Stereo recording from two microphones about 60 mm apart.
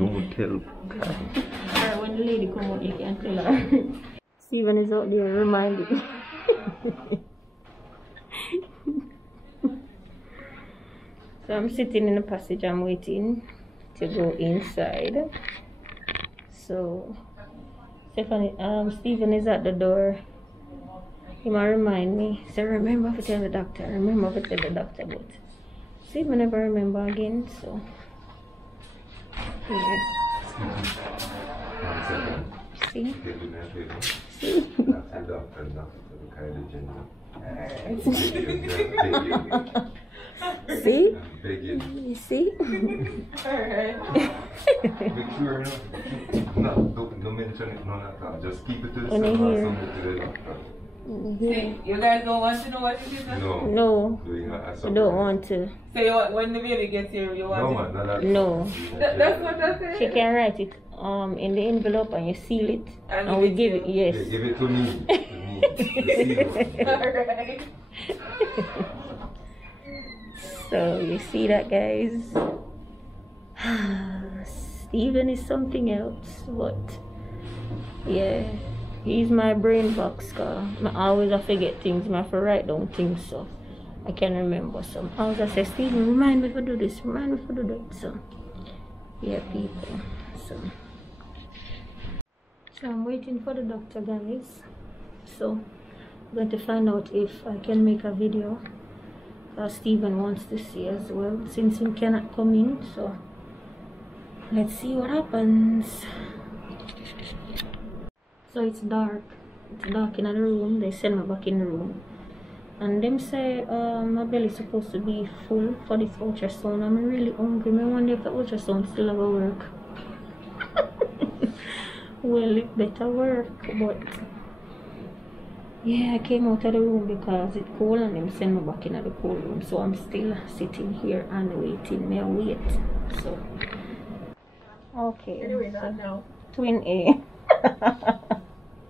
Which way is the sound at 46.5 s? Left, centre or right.
Right.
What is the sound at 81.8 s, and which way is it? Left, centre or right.
A woman's voice, centre.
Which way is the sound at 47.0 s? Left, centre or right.
Right.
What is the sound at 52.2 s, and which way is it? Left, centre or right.
A woman's voice, right.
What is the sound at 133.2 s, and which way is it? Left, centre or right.
Biting, centre.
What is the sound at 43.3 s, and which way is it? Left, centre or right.
A woman's voice, right.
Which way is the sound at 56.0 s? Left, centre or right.
Right.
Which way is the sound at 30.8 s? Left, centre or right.
Right.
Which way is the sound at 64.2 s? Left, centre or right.
Right.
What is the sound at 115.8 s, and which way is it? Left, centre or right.
Speech, centre.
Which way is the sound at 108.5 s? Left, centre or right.
Centre.